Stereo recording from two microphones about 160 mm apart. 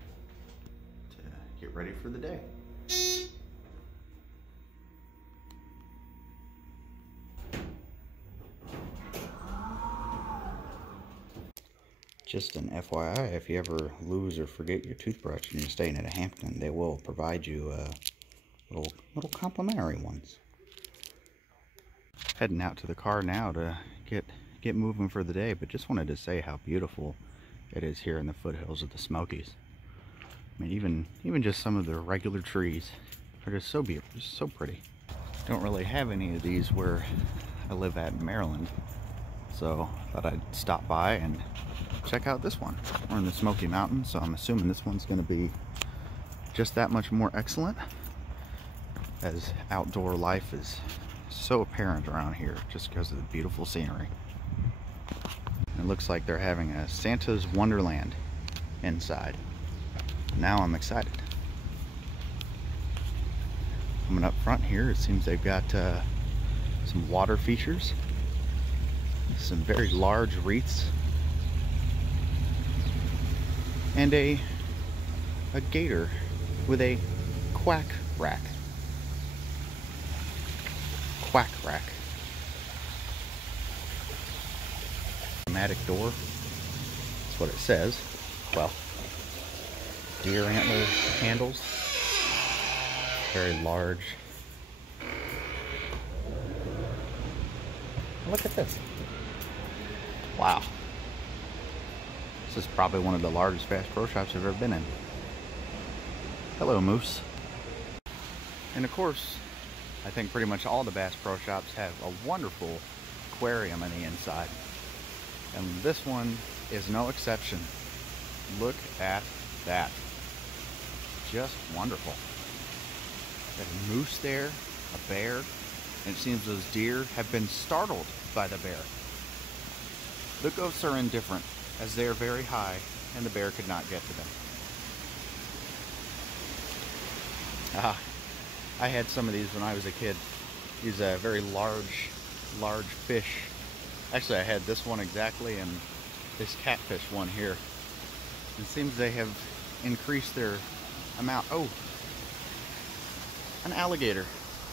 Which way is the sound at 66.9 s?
Centre (ahead or behind).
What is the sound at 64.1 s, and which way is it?
Speech, centre (ahead or behind).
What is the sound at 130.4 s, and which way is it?
Speech, centre (ahead or behind).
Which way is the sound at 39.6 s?
Centre (ahead or behind).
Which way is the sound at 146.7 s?
5° left (ahead or behind).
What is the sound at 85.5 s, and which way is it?
Speech, centre (ahead or behind).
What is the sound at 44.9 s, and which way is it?
Speech, 25° left (ahead or behind).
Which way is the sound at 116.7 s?
5° right (ahead or behind).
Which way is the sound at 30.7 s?
5° left (ahead or behind).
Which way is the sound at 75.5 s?
Centre (ahead or behind).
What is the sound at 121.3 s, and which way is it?
Speech, 5° left (ahead or behind).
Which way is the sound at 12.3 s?
5° left (ahead or behind).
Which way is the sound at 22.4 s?
5° left (ahead or behind).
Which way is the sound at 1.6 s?
Centre (ahead or behind).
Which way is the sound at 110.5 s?
5° right (ahead or behind).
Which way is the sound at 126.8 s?
Centre (ahead or behind).